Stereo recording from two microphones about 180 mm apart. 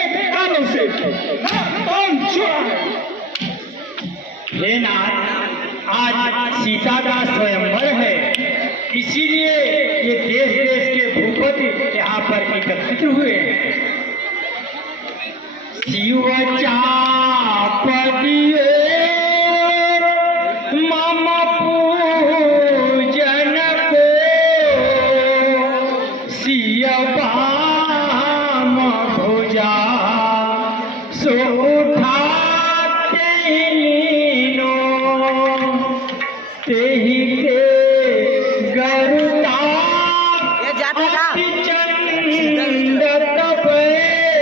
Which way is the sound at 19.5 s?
40° left (ahead or behind).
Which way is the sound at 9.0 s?
45° left (ahead or behind).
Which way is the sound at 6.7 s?
40° left (ahead or behind).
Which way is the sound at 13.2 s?
45° left (ahead or behind).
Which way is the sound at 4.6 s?
35° left (ahead or behind).